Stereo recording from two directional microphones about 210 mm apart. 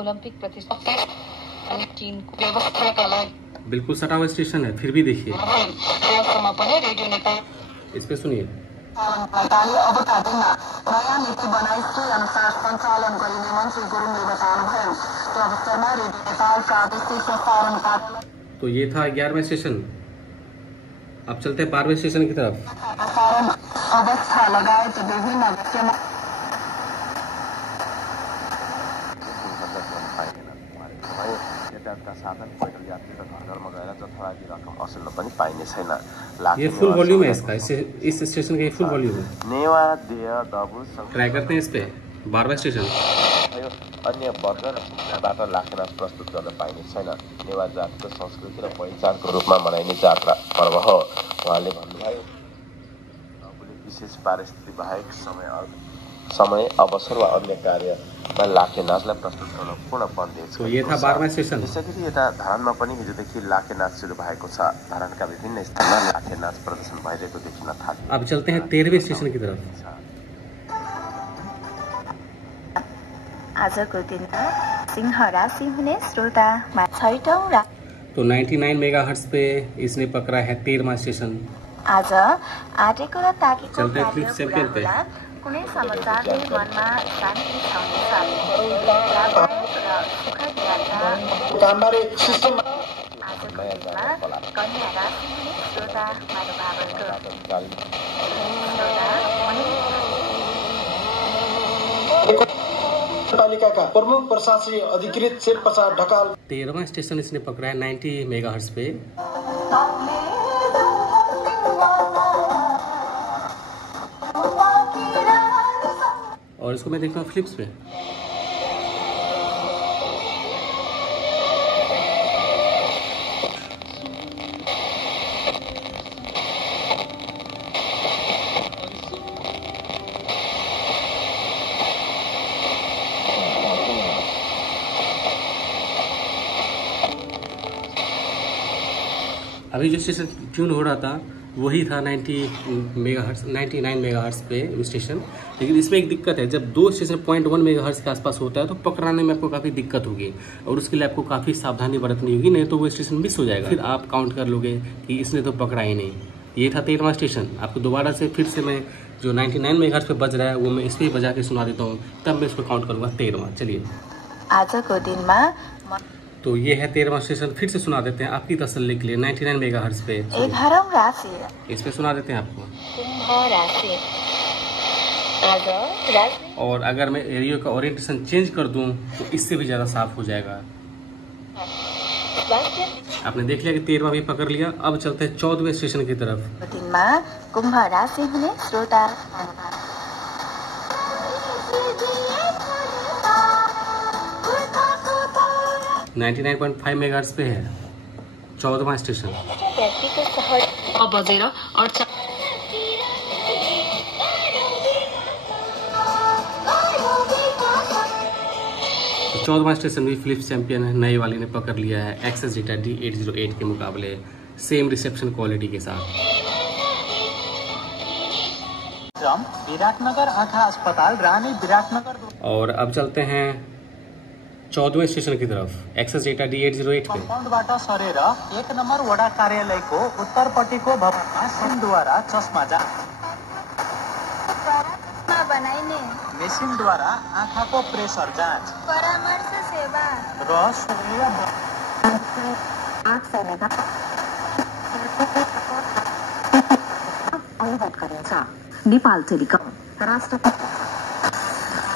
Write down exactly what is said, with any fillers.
Olympic प्रतिस्पर्धा अनि चीनको व्यवस्थाका लागि बिल्कुल सटा हुआ स्टेशन है, फिर भी देखिए रेडियो नेता इस पे सुनिए। नयाँ नीति बनाइसके अनुसार सञ्चालन गरिने मन्त्री गुरुङले बताउनुभयो। त्यो अवसरमा रेडियो नेपाल प्रादेशिक प्रसारण कार्यालय। तो ये था ग्यारहवां स्टेशन। अब चलते हैं बारहवें स्टेशन की तरफ। प्रसारण अवस्था लगायत विभिन्न विषयमा ये फुल वॉल्यूम है इसका, इस स्टेशन का ये फुल वॉल्यूम है। ट्राई करते हैं इस पे बारहवां स्टेशन। अन्य वर्ग र भाषाबाट लाखेर प्रस्तुत गर्न पाइने छैन। नेवार जातिको संस्कृति र पहिचानको रूपमा मनाइने जात्रा पर्व हो। उहाँले भन्नुभयो विशेष परिस्थिति बाहेक समय समय अवसर वा अन्य कार्यमा लाखे नाचलाई प्रस्तुत गर्न पूर्ण बन्देज। तो ये था बारहवां स्टेशन। त्यसैगरी यता धरानमा पनि हिजोदेखि लाखे नाच सुरु भएको छ। धरानका विभिन्न स्थानमा लाखे नाच प्रदर्शन भइरहेको देखिन थाल्यो। अब चलते हैं तेरहवें स्टेशन की तरफ। आजको दिनमा सिंह राशि हुने श्रोता छैटौं रा तो निन्यानब्बे मेगाहर्ट्ज पे इसने पकड़ा है तेरहवां स्टेशन। आज आटेको र ताकेको चलते हैं क्लिप चैंपियन पे। कुनै समाचारले मनमा शान्ति छाउनेछ। आजको दिनमा कन्या राशि हुने श्रोता महानुभावहरूको पालिकाका प्रमुख प्रशासकीय अधिकृत शेरप्रसाद ढकाल। तेरहवां स्टेशन इसने पकड़ा है नब्बे मेगाहर्ट्ज पे। और इसको मैं देखता हूँ फ्लिप्स पे। अभी जो स्टेशन ट्यून हो रहा था वही था नब्बे मेगाहर्ट्ज निन्यानवे मेगाहर्ट्ज पे स्टेशन। लेकिन इसमें एक दिक्कत है, जब दो स्टेशन पॉइंट वन मेगाहर्ट्ज के आसपास होता है तो पकड़ाने में आपको काफ़ी दिक्कत होगी और उसके लिए आपको काफ़ी सावधानी बरतनी होगी, नहीं तो वो स्टेशन मिस हो जाएगा। फिर आप काउंट कर लोगे कि इसने तो पकड़ा ही नहीं। ये था तेरहवां स्टेशन। आपको दोबारा से फिर से मैं जो निन्यानवे मेगाहर्ट्ज पे बज रहा है वो मैं इस पर बजा के सुना देता हूँ, तब मैं इसको काउंट करूँगा तेरहवां। चलिए आजको दिनमा तो ये है तेरहवां स्टेशन। फिर से सुना देते हैं आपकी तसल्ली के लिए निन्यानवे मेगाहर्ट्ज पे। एघारौं राशि इस पे सुना देते हैं आपको। कुंभ राशि। आज राशि और अगर मैं रेडियो का ओरिएंटेशन चेंज कर दूं तो इससे भी ज़्यादा साफ हो जाएगा। आपने देख लिया कि तेरहवां भी पकड़ लिया। अब चलते हैं चौदहवें स्टेशन की तरफ। कुंभ राशि हुने श्रोता निन्यानवे पॉइंट पाँच मेगाहर्ट्ज पे है चौदहवां स्टेशन। बजेर चौदहवां स्टेशन भी फिलिप्स चैंपियन है, नए वाली ने पकड़ लिया है access data D eight zero eight के मुकाबले सेम रिसेप्शन क्वालिटी के साथ। विराटनगर आँखा अस्पताल रानी विराटनगर। और अब चलते हैं चौदहवें स्टेशन की तरफ। Access data D eight zero eight पे कम्पाउन्डबाट सरेर एक नम्बर वडा कार्यालयको उत्तरपट्टिको भवनमा मेसिनद्वारा चस्मा जा बनाइने मेसिनद्वारा आँखाको प्रेसर जाँच परामर्श सेवा र अनुरोध गरिन्छ। नेपाल टेलिकम राष्ट्रपति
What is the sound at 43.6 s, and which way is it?
Speech, 20° left (ahead or behind).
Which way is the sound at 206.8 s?
20° left (ahead or behind).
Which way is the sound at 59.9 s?
20° left (ahead or behind).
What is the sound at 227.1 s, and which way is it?
Speech, 20° left (ahead or behind).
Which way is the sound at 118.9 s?
25° left (ahead or behind).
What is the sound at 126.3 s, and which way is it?
Radio, 25° left (ahead or behind).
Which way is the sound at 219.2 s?
20° left (ahead or behind).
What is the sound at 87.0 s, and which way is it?
Speech, 20° left (ahead or behind).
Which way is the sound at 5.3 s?
20° left (ahead or behind).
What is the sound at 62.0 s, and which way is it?
Speech, 20° left (ahead or behind).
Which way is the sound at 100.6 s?
20° left (ahead or behind).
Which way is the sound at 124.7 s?
25° left (ahead or behind).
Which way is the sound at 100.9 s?
45° left (ahead or behind).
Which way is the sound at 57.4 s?
40° left (ahead or behind).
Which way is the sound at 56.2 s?
20° left (ahead or behind).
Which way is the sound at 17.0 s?
15° left (ahead or behind).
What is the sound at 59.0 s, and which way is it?
A man's voice, 5° right (ahead or behind).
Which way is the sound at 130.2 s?
25° left (ahead or behind).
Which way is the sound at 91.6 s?
20° left (ahead or behind).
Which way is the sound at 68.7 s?
10° left (ahead or behind).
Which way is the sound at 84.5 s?
25° right (ahead or behind).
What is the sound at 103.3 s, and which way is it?
Speech, 45° left (ahead or behind).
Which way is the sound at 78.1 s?
10° left (ahead or behind).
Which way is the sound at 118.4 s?
25° left (ahead or behind).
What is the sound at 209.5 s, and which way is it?
Speech, 5° left (ahead or behind).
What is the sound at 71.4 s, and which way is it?
Music, 30° left (ahead or behind).